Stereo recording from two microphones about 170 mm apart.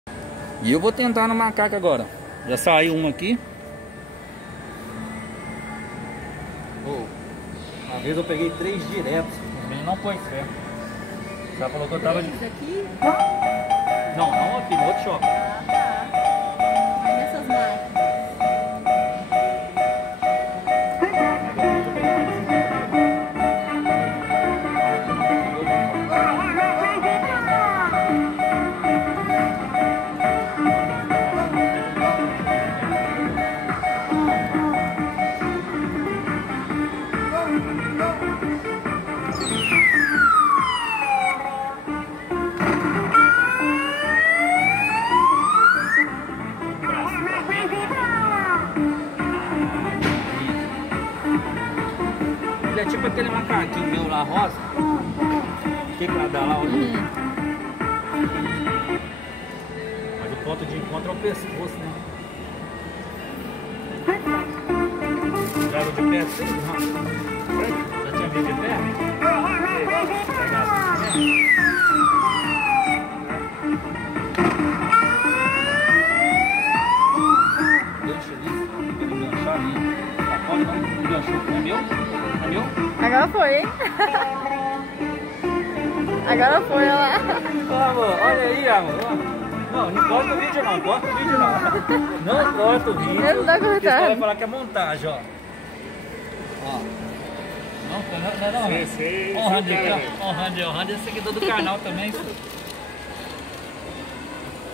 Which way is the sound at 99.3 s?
20° right (ahead or behind).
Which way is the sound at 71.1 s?
Centre (ahead or behind).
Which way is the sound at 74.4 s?
Centre (ahead or behind).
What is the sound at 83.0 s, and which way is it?
Speech, 15° right (ahead or behind).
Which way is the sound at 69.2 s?
Centre (ahead or behind).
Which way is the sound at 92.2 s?
15° right (ahead or behind).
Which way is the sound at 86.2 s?
15° right (ahead or behind).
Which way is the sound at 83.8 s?
15° right (ahead or behind).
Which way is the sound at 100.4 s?
5° right (ahead or behind).